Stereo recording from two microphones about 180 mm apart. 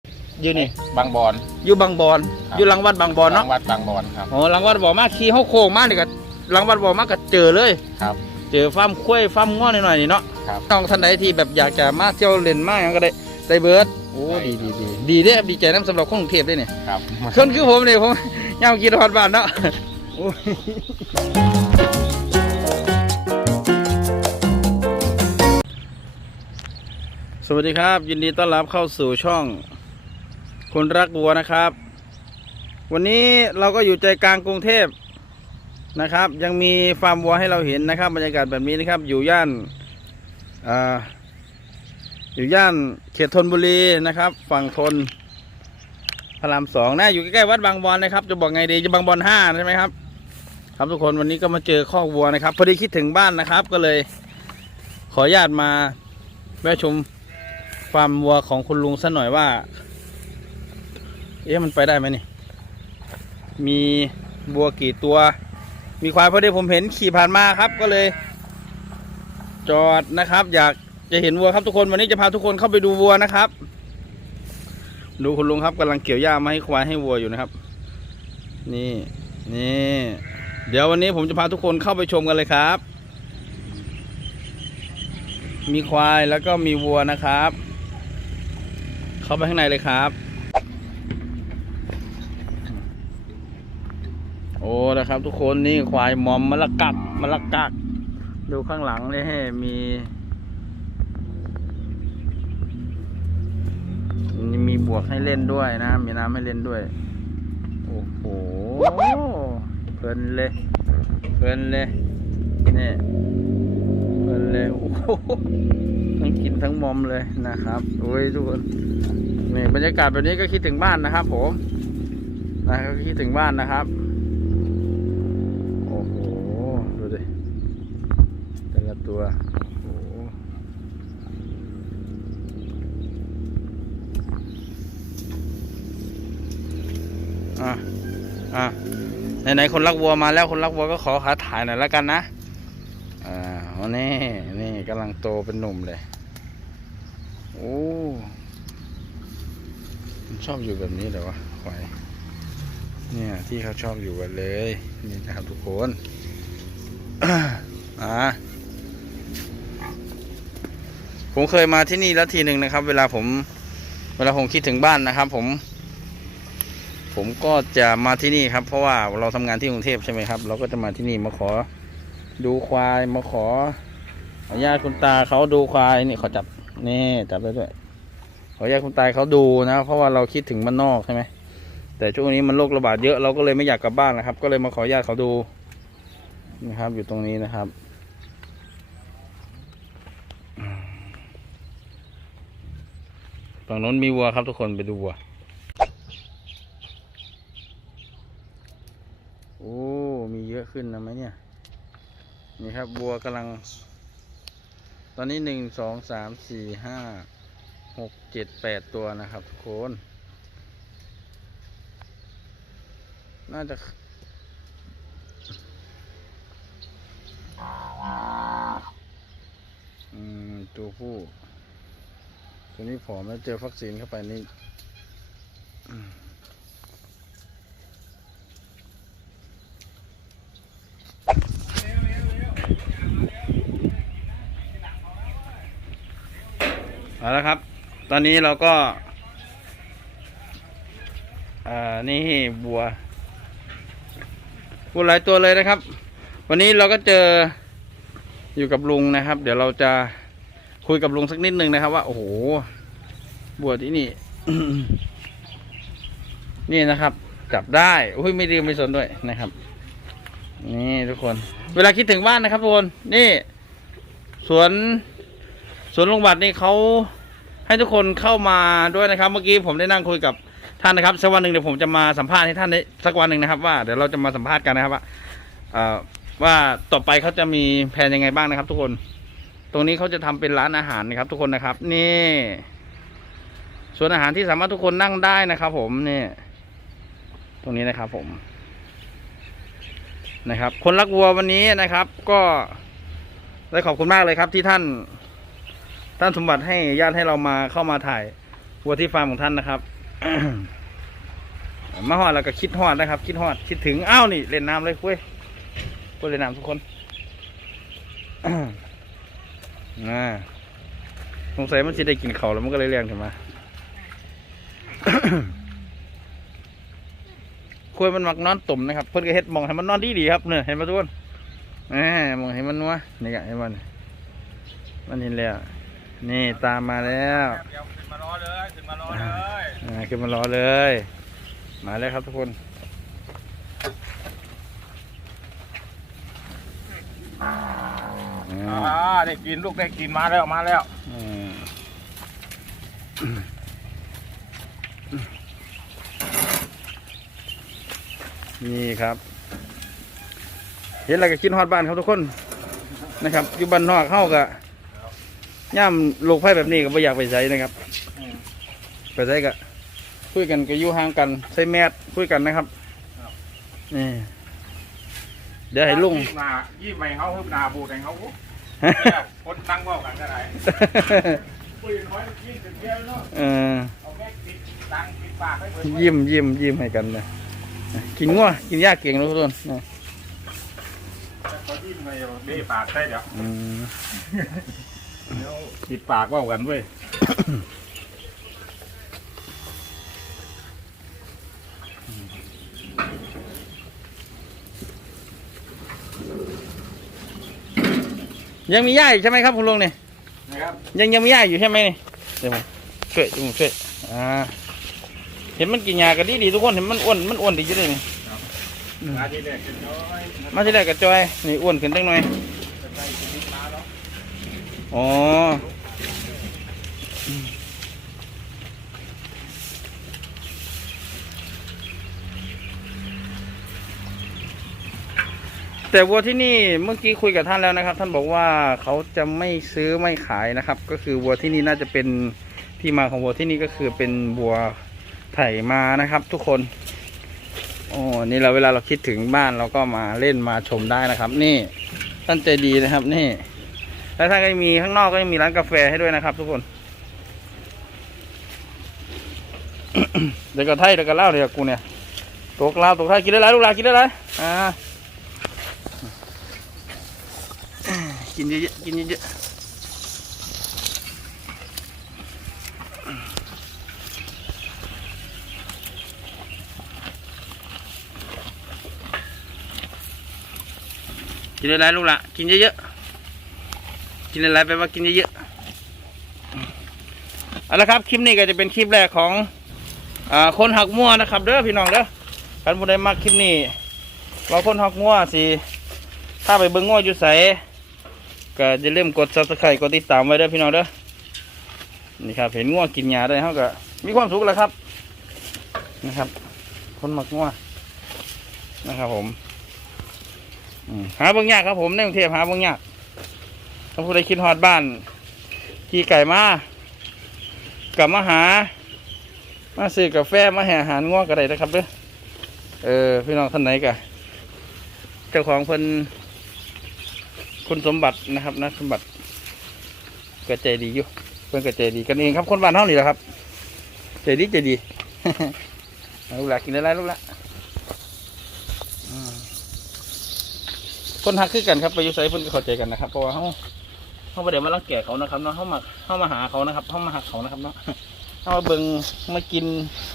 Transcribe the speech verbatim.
อยู่นี่บางบอนอยู่บางบอนอยู่หลังวัดบางบอนเนาะหลังวัดบางบอนครับอ๋อหลังวัดบ่อมาขี่เฮาโค้งมานี่ก็หลังวัดบ่อมาก็เจอเลยครับเจอฟาร์มกล้วยฟาร์มง้อหน่อยๆนี่เนาะครับน้องท่านใดที่แบบอยากจะมาเที่ยวเล่นมาอย่างก็ได้ได้เบิร์ดโอ้ดีดีดีดีเด้ดีใจน้ำสำหรับคนกรุงเทพด้วยเนี่ยครับคนคือผมเลยผมย่างกินฮอดบ้านเนาะสวัสดีครับยินดีต้อนรับเข้าสู่ช่องคนรักวัวนะครับวันนี้เราก็อยู่ใจกลางกรุงเทพนะครับยังมีฟาร์มวัวให้เราเห็นนะครับบรรยากาศแบบนี้นะครับอยู่ย่านอ่าอยู่ย่านเขตธนบุรีนะครับฝั่งธนพระรามสองนะอยู่ใกล้ๆวัดบางบอนนะครับจะบอกไงดีจะบางบอนห้าใช่ไหมครับครับทุกคนวันนี้ก็มาเจอคอกวัวนะครับพอดีคิดถึงบ้านนะครับก็เลยขออนุญาตมาแวะชมฟาร์มวัวของคุณลุงสักหน่อยว่าเอ๊ะมันไปได้ไหมนี่มีวัวกี่ตัวมีควายพอดีผมเห็นขี่ผ่านมาครับก็เลยจอดนะครับอยากจะเห็นวัวครับทุกคนวันนี้จะพาทุกคนเข้าไปดูวัวนะครับดูคุณลุงครับกำลังเกี่ยวหญ้ามาให้ควายให้วัวอยู่นะครับนี่นี่เดี๋ยววันนี้ผมจะพาทุกคนเข้าไปชมกันเลยครับมีควายแล้วก็มีวัวนะครับเข้าไปข้างในเลยครับโอ้นะครับทุกคนนี่ควายมอมมะละกักมะละกักดูข้างหลังนี่ให้มีมีบวกให้เล่นด้วยนะมีน้ำให้เล่นด้วยโอ้โหเพลินเลยเพลินเลยนี่เพลินเลยโอ้โหทั้งกินทั้งมอมเลยนะครับโอ้ยทุกคนนี่บรรยากาศแบบนี้ก็คิดถึงบ้านนะครับผมนะครับคิดถึงบ้านนะครับโอ้โหดูดิแต่ละตัวโอ้อ่ะอ่ะไหนๆคนรักวัวมาแล้วคนรักวัวก็ขอขาถ่ายหน่อยแล้วกันนะอ่าวันนี้นี่กำลังโตเป็นหนุ่มเลยโอ้ชอบอยู่แบบนี้เลยวะควายเนี่ยที่เขาชอบอยู่กันเลยนี่นะครับทุกคนอ่าผมเคยมาที่นี่แล้วทีหนึ่งนะครับเวลาผมเวลาผมคิดถึงบ้านนะครับผมผมก็จะมาที่นี่ครับเพราะว่าเราทำงานที่กรุงเทพใช่ไหมครับเราก็จะมาที่นี่มาขอดูควายมาขออนุญาตคุณตาเขาดูควายนี่ขอจับนี่จับได้ด้วยขออนุญาตคุณตาเขาดูนะเพราะว่าเราคิดถึงบ้านนอกใช่ไหมแต่ช่วงนี้มันโรคระบาดเยอะเราก็เลยไม่อยากกลับบ้านนะครับก็เลยมาขออนุญาตเขาดูนะครับอยู่ตรงนี้นะครับฝั่งโน้นมีวัวครับทุกคนไปดูวัวโอ้มีเยอะขึ้นนะไหมเนี่ยนี่ครับวัวกำลังตอนนี้หนึ่งสองสามสี่ห้าหกเจ็ดแปดตัวนะครับทุกคนน่าจะอืมตัวผู้ตัวนี้ผอมแล้วเจอวัคซีนเข้าไปนี่เอาละครับตอนนี้เราก็อ่านี่บัวบัวหลายตัวเลยนะครับวันนี้เราก็เจออยู่กับลุงนะครับเดี๋ยวเราจะคุยกับลุงสักนิดนึงนะครับว่าโอ้โหบัวที่นี่ นี่นะครับจับได้อุ้ยไม่ดื้อไม่สนด้วยนะครับนี่ทุกคนเวลาคิดถึงบ้านนะครับทุกคนนี่สวนสวนลุงบัตรนี่เขาให้ทุกคนเข้ามาด้วยนะครับเมื่อกี้ผมได้นั่งคุยกับท่านนะครับสักวันหนึ่งเดี๋ยวผมจะมาสัมภาษณ์ให้ท่านได้สักวันหนึ่งนะครับว่าเดี๋ยวเราจะมาสัมภาษณ์กันนะครับว่าว่าต่อไปเขาจะมีแผนยังไงบ้างนะครับทุกคนตรงนี้เขาจะทำเป็นร้านอาหารนะครับทุกคนนะครับนี่สวนอาหารที่สามารถทุกคนนั่งได้นะครับผมนี่ ตรงนี้นะครับผมนะครับคนรักวัววันนี้นะครับก็ได้ขอบคุณมากเลยครับที่ท่านท่านสมบัติให้ญาติให้เรามาเข้ามาถ่ายวัวที่ฟาร์มของท่านนะครับ มาฮอดแล้วก็คิดฮอดนะครับคิดฮอดคิดถึงอ้าวนี่เล่นน้ำเลยคุยคุยเล่นน้ำทุกคนน่าสงสัยมันจะได้กินเขาแล้วมันก็เลยเลี้ยงขึ้นมา คุยมันมักนอนตุ่มนะครับเพิ่นก็เฮ็ดมองให้มันนอนดีดีครับเนี่ยเห็นไหมทุกคนแหมมองให้มันนัวนี่ไงเห็นมันมันเห็นแล้วนี่ตามมาแล้วขึ้นมารอเลยขึ้นมารอเลยอ่าขึ้นมารอเลยมาแล้วครับทุกคนอ่าได้กินลูกได้กินมาแล้วมาแล้วนี่ครับเห็นอะไรก็กินฮอดบ้านครับทุกคนนะครับอยู่บ้านนอกเข้ากับย่ำลูกไผ่แบบนี้ก็ไม่อยากไปใช้นะครับไปใช้ก็คุยกันก็อยู่ห่างกันใส่แมสคุยกันนะครับนี่เดี๋ยวให้ลุงยี่ใบเขาฮึบนาบูดให้เขาคนตั้งว่ากันจะไหนคุยน้อยกินเยอะเนาะเออเอาแม่ปิดตังปิดปากให้เพื่อนยิ้มยิ้มยิ้มให้กันนะกินงัวกินยากเก่งนะทุกคนนะเขายิ้มให้เบี้ยปากใช่เดี๋ยวเดี๋ยวปิดปากว่ากันเว้ยยังมีหญ้าอยู่ใช่ไหมครับคุณลุงเนี่ยนะครับยังยังมีหญ้าอยู่ใช่ไหมนี่เดี๋ยวผมช่วยผมช่วยอ่าเห็นมันกินยากันดีดีทุกคนเห็นมันอ้วนมันอ้วนดีจังเลยนี่มาที่แรกกันจอยมาที่แรกกันจอยนี่อ้วนขึ้นตั้งหน่อยอ๋อแต่วัวที่นี่เมื่อกี้คุยกับท่านแล้วนะครับท่านบอกว่าเขาจะไม่ซื้อไม่ขายนะครับก็คือวัวที่นี่น่าจะเป็นที่มาของวัวที่นี่ก็คือเป็นวัวไถมานะครับทุกคนโอ้นี่เราเวลาเราคิดถึงบ้านเราก็มาเล่นมาชมได้นะครับนี่ท่านใจดีนะครับนี่แล้วท่านก็มีข้างนอกก็ยังมีร้านกาแฟให้ด้วยนะครับทุกคน เดี๋ยวก็ไทยเดี๋ยวก็เล่าเดี๋ยวกูเนี่ยตกลาวตกไทยกินได้ไรลูกหลานกินได้ไรอ่ากินเยอะๆกินเยอะๆกินอะไรลูกละกินเยอะๆกินอะไรไปว่ากินเยอะๆเอาละครับคลิปนี้ก็จะเป็นคลิปแรกของอ่าคนหักมั่วนะครับเด้อพี่น้องเด้อท่านผู้ใดมาคลิปนี้เราคนหักมั่วสิถ้าไปเบิ้งง่วอยู่ใสก็จะเริ่มกดซับสไครต์กดติดตามไว้เด้อพี่น้องเด้อนี่ครับเห็นง่วกินหญ้าได้เขาก็มีความสุขแล้วครับนะครับคนหมักง่วนะครับผมหาเบิ้งยากครับผมในกรุงเทพหาเบิ้งยากถ้าผู้ใดคิดฮอดบ้านขี่ไก่มากลับมาหามาซื้อกาแฟมาแห่อาหารง่วก็ได้นะครับเด้อเออพี่น้องท่านไหนกะเจ้าของเพิ่นคุณสมบัตินะครับนะสมบัติก็ใจดีอยู่เพื่อนก็ใจดีกันเองครับคนบ้านเท่านี้แหละครับใจดีใจดีลูกหลานกินได้ไรลูกละคนหักคือกันครับไปอยู่ไซเพิ่นก็เข้าใจกันนะครับเพราะว่าเขาเขาไม่ได้มาลังแก่เขานะครับเนาะเขามาเขามาหาเขานะครับเขามาหักเขานะครับเนาะเขามาเบิ่งมากิน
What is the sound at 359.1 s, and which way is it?
Speech, 15° left (ahead or behind).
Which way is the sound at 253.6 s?
30° left (ahead or behind).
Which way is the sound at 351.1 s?
15° left (ahead or behind).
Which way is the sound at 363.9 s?
10° left (ahead or behind).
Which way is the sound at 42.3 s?
15° left (ahead or behind).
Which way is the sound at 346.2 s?
5° right (ahead or behind).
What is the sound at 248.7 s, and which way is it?
Speech, 20° left (ahead or behind).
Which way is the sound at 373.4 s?
10° left (ahead or behind).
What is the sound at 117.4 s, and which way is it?
Speech, 15° left (ahead or behind).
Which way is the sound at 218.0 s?
20° right (ahead or behind).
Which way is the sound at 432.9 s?
Centre (ahead or behind).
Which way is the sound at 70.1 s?
25° left (ahead or behind).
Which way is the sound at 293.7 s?
15° left (ahead or behind).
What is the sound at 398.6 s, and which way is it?
Speech, 20° left (ahead or behind).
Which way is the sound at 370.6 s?
15° left (ahead or behind).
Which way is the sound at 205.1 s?
10° left (ahead or behind).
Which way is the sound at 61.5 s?
30° left (ahead or behind).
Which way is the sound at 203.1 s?
5° left (ahead or behind).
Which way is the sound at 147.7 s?
10° left (ahead or behind).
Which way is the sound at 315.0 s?
15° left (ahead or behind).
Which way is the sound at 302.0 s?
15° left (ahead or behind).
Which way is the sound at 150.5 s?
25° left (ahead or behind).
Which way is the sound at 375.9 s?
20° left (ahead or behind).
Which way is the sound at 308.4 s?
10° left (ahead or behind).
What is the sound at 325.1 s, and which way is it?
Speech, 10° left (ahead or behind).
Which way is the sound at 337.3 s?
40° right (ahead or behind).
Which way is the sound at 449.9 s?
10° left (ahead or behind).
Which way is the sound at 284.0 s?
20° left (ahead or behind).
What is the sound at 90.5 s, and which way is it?
Vehicle, centre (ahead or behind).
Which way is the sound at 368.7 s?
10° left (ahead or behind).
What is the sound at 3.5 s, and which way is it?
Speech, 5° left (ahead or behind).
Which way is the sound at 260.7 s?
20° left (ahead or behind).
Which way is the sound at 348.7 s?
15° left (ahead or behind).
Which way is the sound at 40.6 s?
15° left (ahead or behind).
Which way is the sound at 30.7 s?
5° left (ahead or behind).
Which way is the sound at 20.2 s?
15° left (ahead or behind).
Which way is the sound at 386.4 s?
30° left (ahead or behind).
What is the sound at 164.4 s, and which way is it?
Speech, 20° left (ahead or behind).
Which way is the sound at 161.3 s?
20° left (ahead or behind).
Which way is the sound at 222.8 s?
15° left (ahead or behind).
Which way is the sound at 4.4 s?
30° left (ahead or behind).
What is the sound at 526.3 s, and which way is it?
Speech, centre (ahead or behind).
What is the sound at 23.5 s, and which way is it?
Music, centre (ahead or behind).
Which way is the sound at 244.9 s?
15° left (ahead or behind).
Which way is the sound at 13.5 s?
20° left (ahead or behind).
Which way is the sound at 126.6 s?
15° left (ahead or behind).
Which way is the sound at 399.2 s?
15° left (ahead or behind).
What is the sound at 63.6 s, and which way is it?
Speech, 10° left (ahead or behind).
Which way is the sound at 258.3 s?
25° left (ahead or behind).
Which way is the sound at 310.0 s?
15° left (ahead or behind).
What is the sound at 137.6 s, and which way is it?
Speech, 10° left (ahead or behind).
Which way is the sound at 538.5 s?
15° left (ahead or behind).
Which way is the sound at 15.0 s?
30° left (ahead or behind).